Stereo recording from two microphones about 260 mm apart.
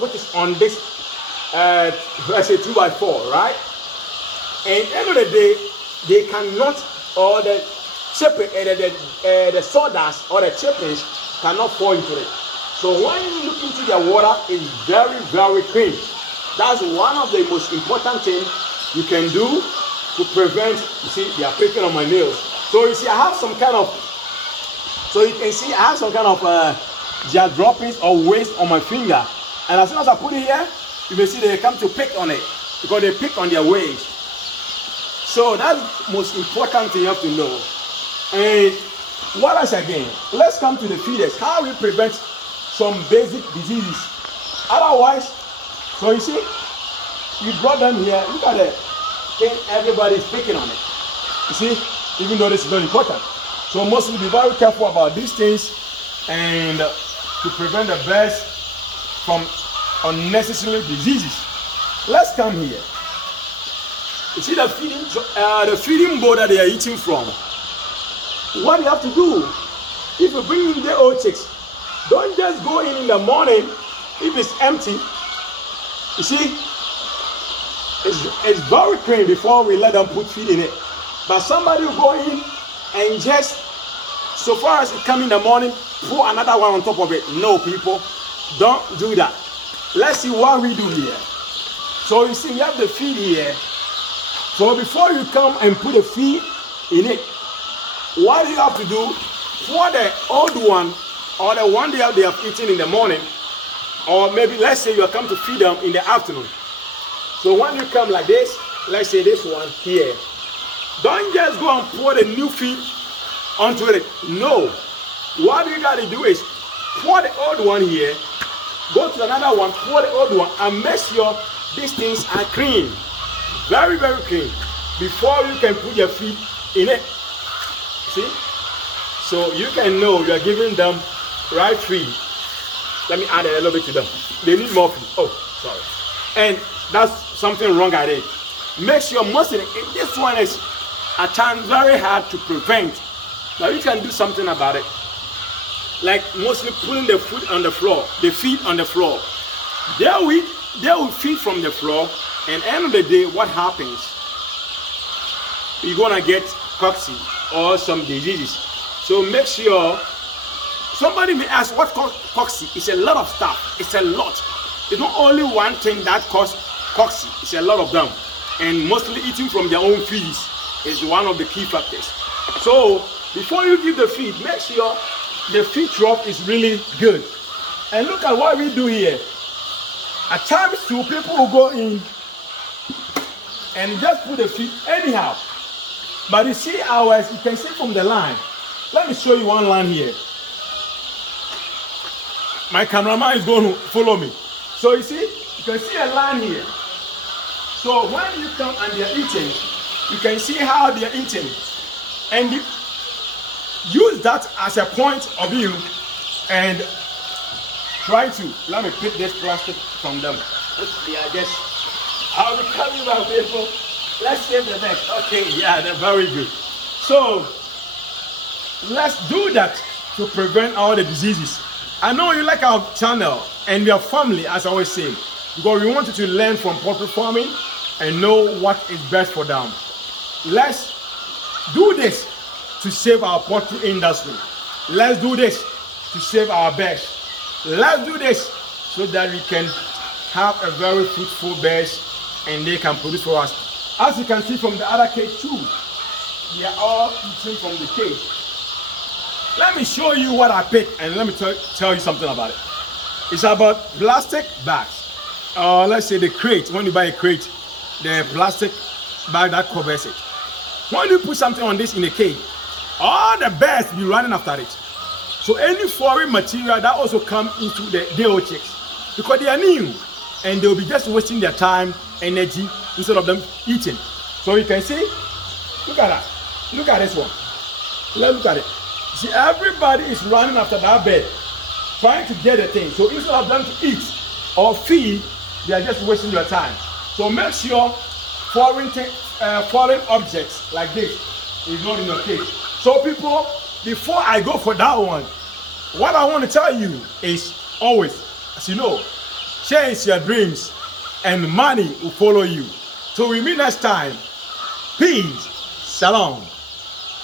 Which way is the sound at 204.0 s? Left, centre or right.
Centre.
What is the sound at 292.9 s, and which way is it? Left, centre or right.
Speech, centre.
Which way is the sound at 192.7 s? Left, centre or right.
Centre.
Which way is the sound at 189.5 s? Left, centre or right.
Left.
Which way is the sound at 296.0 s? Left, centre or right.
Centre.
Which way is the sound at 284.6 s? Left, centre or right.
Centre.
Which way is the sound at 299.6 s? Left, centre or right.
Centre.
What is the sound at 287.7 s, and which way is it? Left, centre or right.
Speech, centre.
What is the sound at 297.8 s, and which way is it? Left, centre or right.
Speech, centre.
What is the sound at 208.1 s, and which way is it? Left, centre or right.
Speech, centre.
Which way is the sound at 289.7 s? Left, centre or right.
Centre.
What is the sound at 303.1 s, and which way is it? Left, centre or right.
Speech, centre.